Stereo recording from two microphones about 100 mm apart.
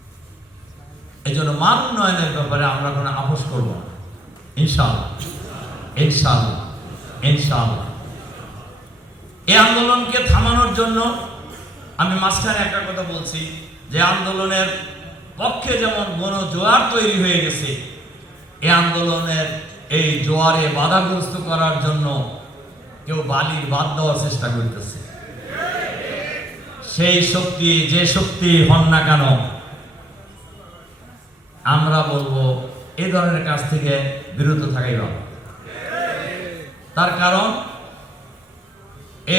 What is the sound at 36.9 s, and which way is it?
A man's voice, 15° left (ahead or behind).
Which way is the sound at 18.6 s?
15° left (ahead or behind).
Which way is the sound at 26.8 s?
15° left (ahead or behind).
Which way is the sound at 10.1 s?
15° left (ahead or behind).